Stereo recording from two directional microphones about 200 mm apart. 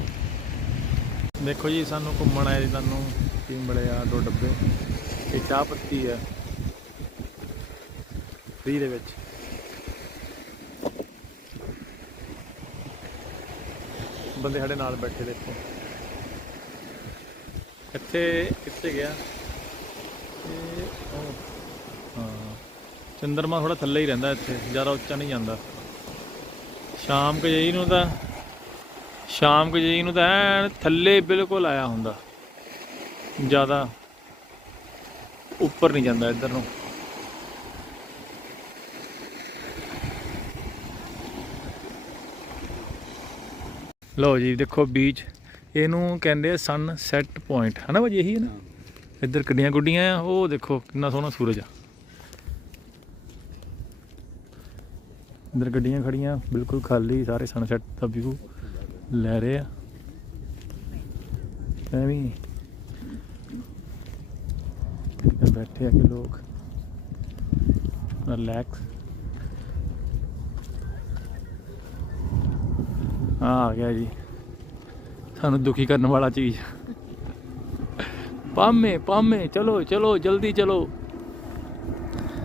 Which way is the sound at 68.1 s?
5° left (ahead or behind).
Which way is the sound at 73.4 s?
5° left (ahead or behind).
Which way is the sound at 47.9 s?
20° right (ahead or behind).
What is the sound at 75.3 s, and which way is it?
Speech, 5° left (ahead or behind).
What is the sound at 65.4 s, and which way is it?
Speech, 15° left (ahead or behind).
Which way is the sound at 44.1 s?
5° right (ahead or behind).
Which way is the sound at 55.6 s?
5° left (ahead or behind).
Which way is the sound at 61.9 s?
15° left (ahead or behind).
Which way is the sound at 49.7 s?
Centre (ahead or behind).